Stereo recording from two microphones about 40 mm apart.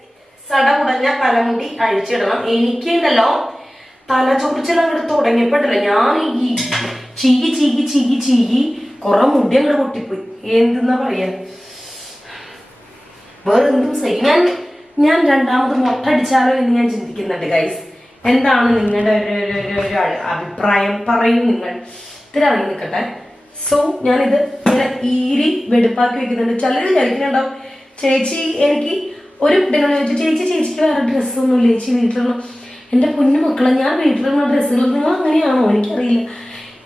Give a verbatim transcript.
സടകുടഞ്ഞ തലമുടി അഴിച്ചിടണം. എനിക്കുണ്ടല്ലോ തല ചൊറിച്ചിൽ അങ്ങോട്ട് തുടങ്ങിയപ്പോഴല്ലോ ഞാൻ ഈ ചീകി ചീകി ചീകി ചീകി കുറെ മുടി അങ്ങോട്ട് പൊട്ടിപ്പോയി. എന്തെന്നാ പറയാ, വേറെ എന്തും സഹി. ഞാൻ ഞാൻ രണ്ടാമത് മുട്ട അടിച്ചാലോ എന്ന് ഞാൻ ചിന്തിക്കുന്നുണ്ട് ഗൈസ്. എന്താണ് നിങ്ങളുടെ ഒരു ഒരു അഭിപ്രായം, പറയും നിങ്ങൾ. ഇത്തിരി ഇറങ്ങി നിൽക്കട്ടെ. സോ ഞാനിത് ഇങ്ങനെ ഈരി വെടുപ്പാക്കി വെക്കുന്നുണ്ട്. ചിലർ ചലിക്കുന്നുണ്ടാവും, ചേച്ചി എനിക്ക് ഒരു കുട്ടികളോട് ചോദിച്ചു, ചേച്ചി ചേച്ചിക്ക് വേറെ ഡ്രസ്സൊന്നുമില്ല ചേച്ചി വീട്ടിലുള്ള. എൻ്റെ പൊന്നു മക്കളെ, ഞാൻ വീട്ടിലുള്ള ഡ്രസ്സുകൾ നിങ്ങൾ അങ്ങനെയാണോ എനിക്കറിയില്ല.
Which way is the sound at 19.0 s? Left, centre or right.
Centre.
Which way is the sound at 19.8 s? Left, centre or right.
Centre.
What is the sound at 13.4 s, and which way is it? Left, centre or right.
A woman's voice, centre.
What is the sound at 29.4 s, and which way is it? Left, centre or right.
Speech, left.